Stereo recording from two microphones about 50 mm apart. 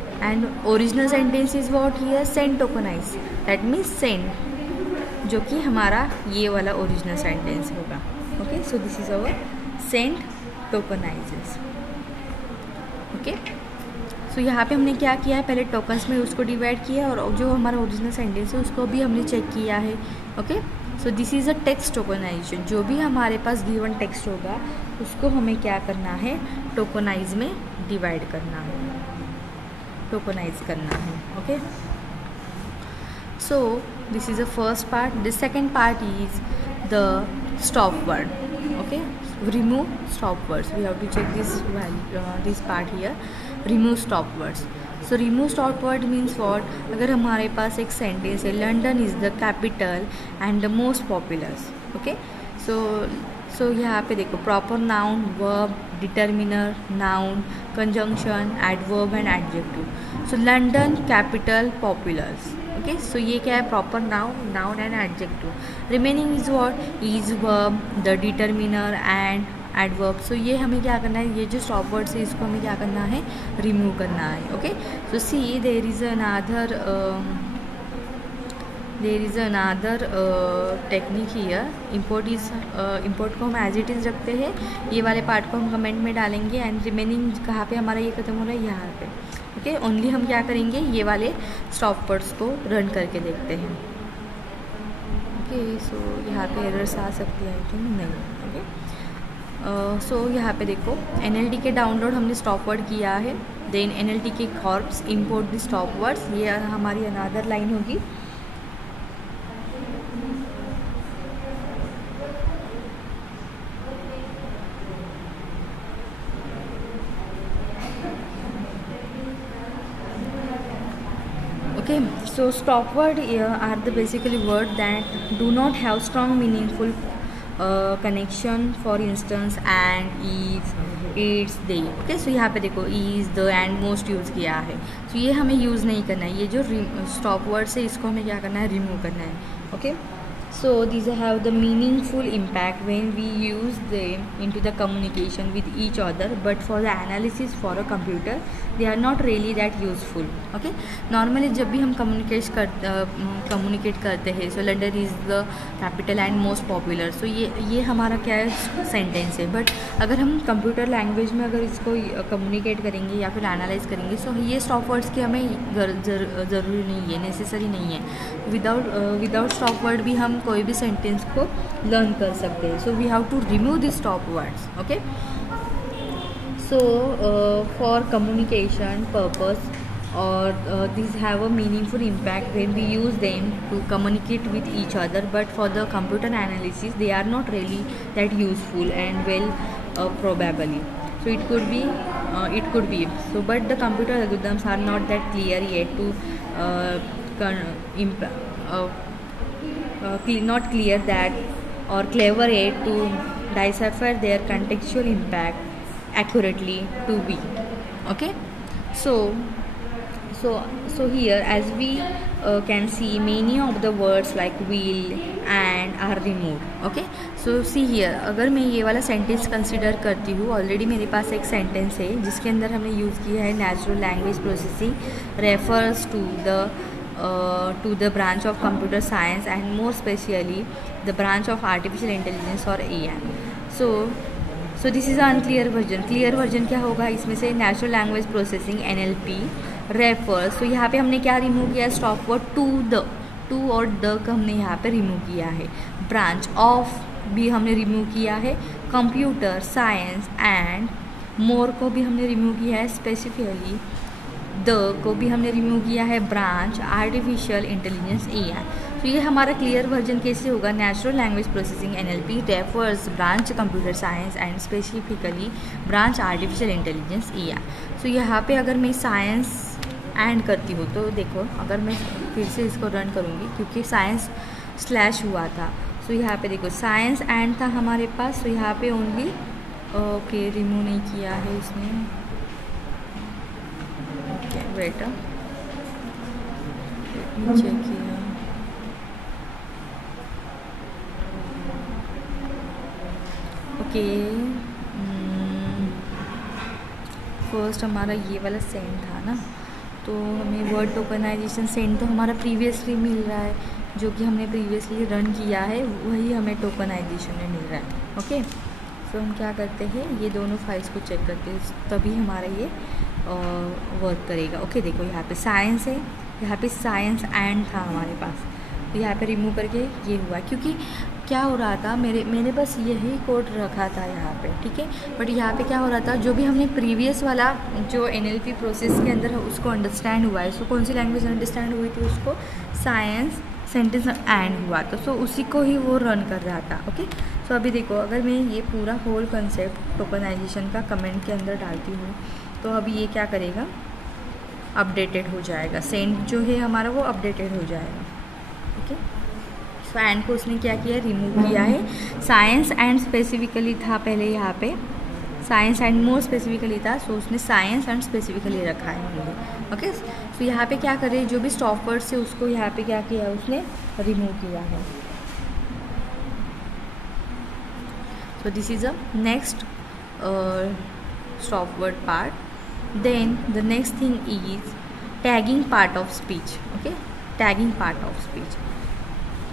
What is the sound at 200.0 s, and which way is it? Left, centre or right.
A woman's voice, left.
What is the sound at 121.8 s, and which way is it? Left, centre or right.
A woman's voice, centre.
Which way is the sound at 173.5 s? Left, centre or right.
Centre.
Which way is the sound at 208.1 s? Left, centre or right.
Centre.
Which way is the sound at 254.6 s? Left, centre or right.
Centre.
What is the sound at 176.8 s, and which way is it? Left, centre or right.
Speech, left.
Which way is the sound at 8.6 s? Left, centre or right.
Centre.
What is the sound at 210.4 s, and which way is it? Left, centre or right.
A woman's voice, left.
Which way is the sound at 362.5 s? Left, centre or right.
Centre.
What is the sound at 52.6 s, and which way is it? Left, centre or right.
A woman's voice, centre.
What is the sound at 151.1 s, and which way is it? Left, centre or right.
Speech, centre.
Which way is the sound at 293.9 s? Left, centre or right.
Centre.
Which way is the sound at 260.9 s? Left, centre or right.
Centre.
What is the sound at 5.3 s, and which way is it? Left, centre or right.
Speech, centre.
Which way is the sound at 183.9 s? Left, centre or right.
Centre.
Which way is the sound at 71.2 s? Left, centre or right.
Centre.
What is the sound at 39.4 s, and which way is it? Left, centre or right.
Speech, centre.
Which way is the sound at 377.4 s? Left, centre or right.
Centre.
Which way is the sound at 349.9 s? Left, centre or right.
Centre.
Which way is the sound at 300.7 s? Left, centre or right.
Centre.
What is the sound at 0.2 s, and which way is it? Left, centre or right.
A woman's voice, centre.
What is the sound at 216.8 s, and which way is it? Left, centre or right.
A woman's voice, centre.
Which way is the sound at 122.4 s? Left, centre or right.
Centre.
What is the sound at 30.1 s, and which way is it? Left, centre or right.
A woman's voice, centre.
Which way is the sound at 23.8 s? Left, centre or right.
Centre.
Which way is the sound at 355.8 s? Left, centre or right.
Centre.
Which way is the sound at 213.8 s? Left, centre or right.
Left.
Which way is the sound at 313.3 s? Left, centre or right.
Centre.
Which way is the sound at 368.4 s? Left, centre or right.
Centre.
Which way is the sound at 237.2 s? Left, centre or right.
Centre.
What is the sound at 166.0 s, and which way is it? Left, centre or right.
Speech, centre.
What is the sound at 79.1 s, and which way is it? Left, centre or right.
A woman's voice, centre.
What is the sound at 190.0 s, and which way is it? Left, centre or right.
A woman's voice, left.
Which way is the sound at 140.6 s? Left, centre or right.
Centre.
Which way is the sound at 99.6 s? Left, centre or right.
Centre.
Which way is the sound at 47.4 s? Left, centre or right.
Centre.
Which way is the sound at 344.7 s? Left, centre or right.
Centre.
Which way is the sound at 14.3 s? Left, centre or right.
Centre.